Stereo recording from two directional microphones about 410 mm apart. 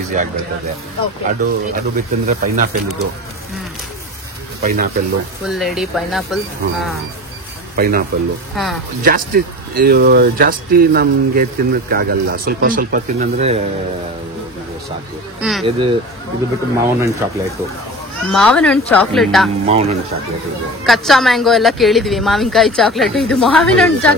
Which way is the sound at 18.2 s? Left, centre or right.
Centre.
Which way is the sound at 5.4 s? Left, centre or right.
Centre.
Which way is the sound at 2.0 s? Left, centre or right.
Centre.